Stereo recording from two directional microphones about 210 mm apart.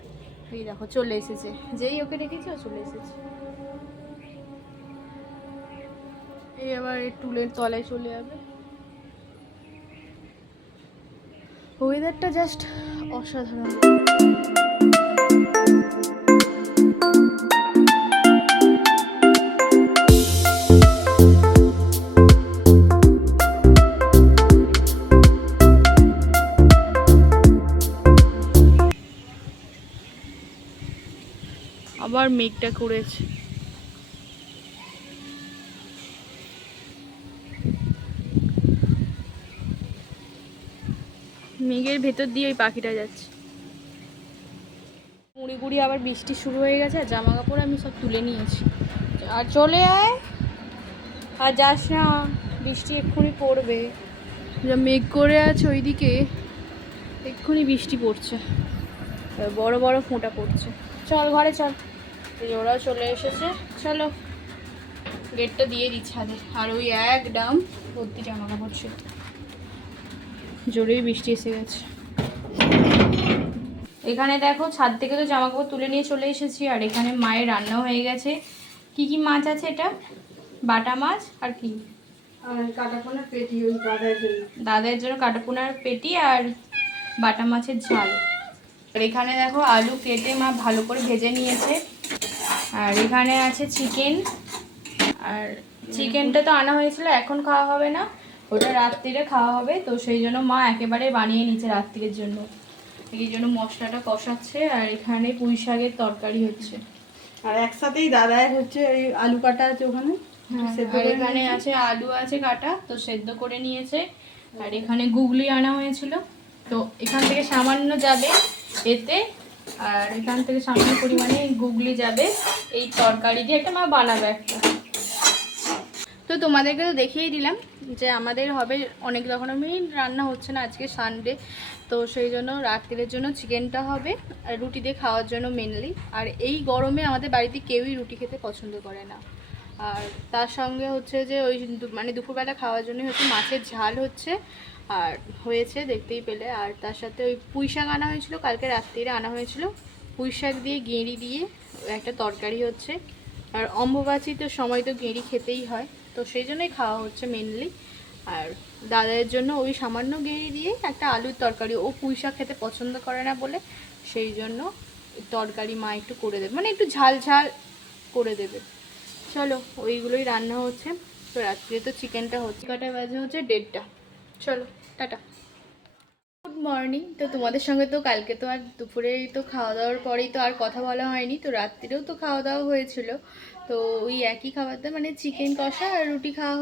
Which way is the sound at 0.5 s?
10° left (ahead or behind).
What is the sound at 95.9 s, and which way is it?
A woman's voice, 5° right (ahead or behind).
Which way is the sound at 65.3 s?
5° left (ahead or behind).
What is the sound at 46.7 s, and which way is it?
Speech, 15° left (ahead or behind).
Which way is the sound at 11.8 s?
15° left (ahead or behind).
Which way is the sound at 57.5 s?
25° left (ahead or behind).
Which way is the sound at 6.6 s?
10° left (ahead or behind).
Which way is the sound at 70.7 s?
10° right (ahead or behind).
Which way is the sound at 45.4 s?
10° left (ahead or behind).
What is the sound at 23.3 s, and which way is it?
Music, centre (ahead or behind).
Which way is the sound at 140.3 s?
10° left (ahead or behind).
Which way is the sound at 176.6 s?
10° left (ahead or behind).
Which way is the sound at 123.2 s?
15° right (ahead or behind).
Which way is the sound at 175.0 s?
5° left (ahead or behind).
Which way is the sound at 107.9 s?
35° left (ahead or behind).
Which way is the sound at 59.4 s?
10° left (ahead or behind).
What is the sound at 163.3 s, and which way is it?
A woman's voice, 5° left (ahead or behind).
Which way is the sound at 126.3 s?
5° left (ahead or behind).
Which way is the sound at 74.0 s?
5° right (ahead or behind).